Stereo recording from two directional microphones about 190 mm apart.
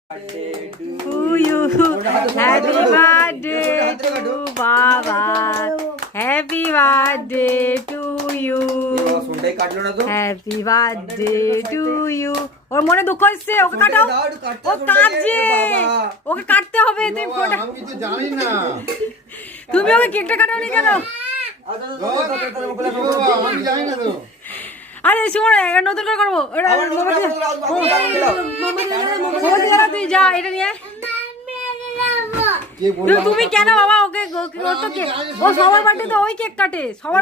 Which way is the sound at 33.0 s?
5° left (ahead or behind).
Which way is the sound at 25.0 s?
10° left (ahead or behind).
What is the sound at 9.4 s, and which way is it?
Speech, 60° right (ahead or behind).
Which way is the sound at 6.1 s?
10° left (ahead or behind).